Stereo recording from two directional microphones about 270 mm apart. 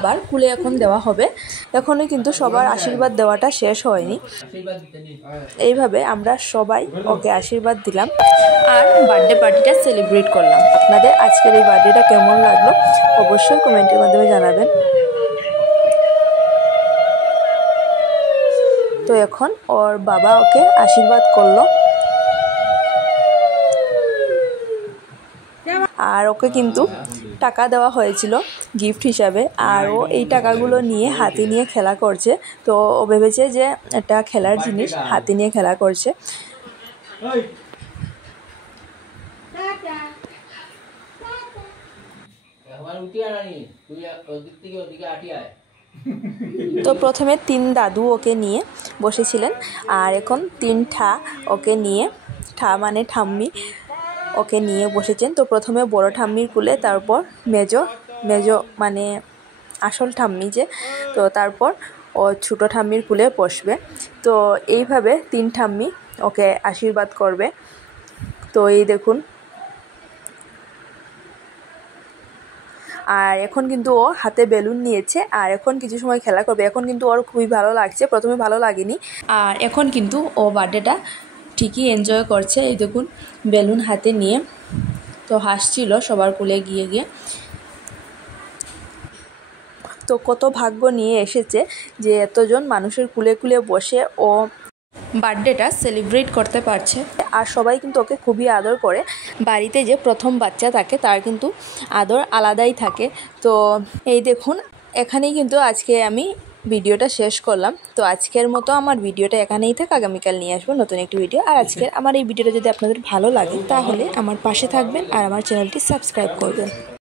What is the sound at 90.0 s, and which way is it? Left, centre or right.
Speech, centre.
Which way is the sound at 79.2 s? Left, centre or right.
Right.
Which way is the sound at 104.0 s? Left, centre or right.
Right.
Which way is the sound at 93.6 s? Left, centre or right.
Centre.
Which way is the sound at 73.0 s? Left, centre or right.
Centre.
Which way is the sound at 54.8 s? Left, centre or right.
Centre.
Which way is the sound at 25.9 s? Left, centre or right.
Centre.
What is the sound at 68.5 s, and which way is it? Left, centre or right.
Speech, centre.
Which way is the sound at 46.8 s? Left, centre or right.
Right.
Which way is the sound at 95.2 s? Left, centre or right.
Right.